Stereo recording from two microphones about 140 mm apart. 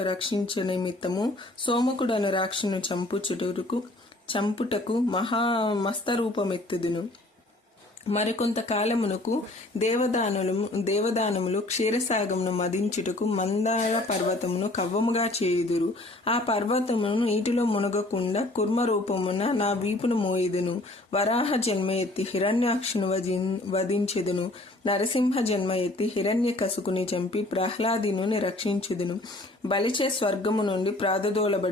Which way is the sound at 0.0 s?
40° left (ahead or behind).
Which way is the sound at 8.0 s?
50° left (ahead or behind).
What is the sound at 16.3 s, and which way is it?
Speech, 45° left (ahead or behind).